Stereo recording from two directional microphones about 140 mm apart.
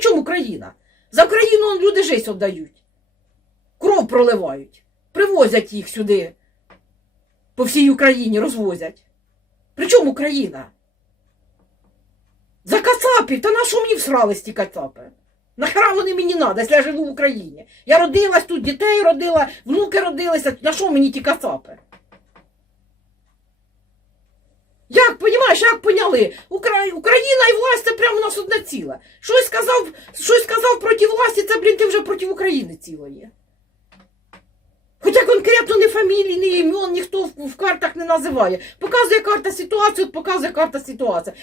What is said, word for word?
Чому країна? За країну люди життя віддають. Кров проливають. Привозять їх сюди. По всій Україні розвозять. При чому Україна? За кацапів? Та на що мені всрались ті кацапи? Нахера вони мені треба, якщо я живу в Україні? Я родилась тут, дітей родила, внуки родилися. На що мені ті кацапи? Як, понімаєш, як поняли? Укра... Україна і власть – це прямо у нас одне ціле. Щось сказав, щось сказав проти власті, це, блін, ти вже проти України цілої. Хоча конкретно не фамілії, не імен ніхто в, в картах не називає. Показує карта ситуацію, от показує карта ситуація.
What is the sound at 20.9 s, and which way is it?
Speech, 20° right (ahead or behind).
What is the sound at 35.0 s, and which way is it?
Speech, 20° right (ahead or behind).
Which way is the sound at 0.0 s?
20° right (ahead or behind).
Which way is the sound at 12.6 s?
20° right (ahead or behind).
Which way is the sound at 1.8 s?
20° right (ahead or behind).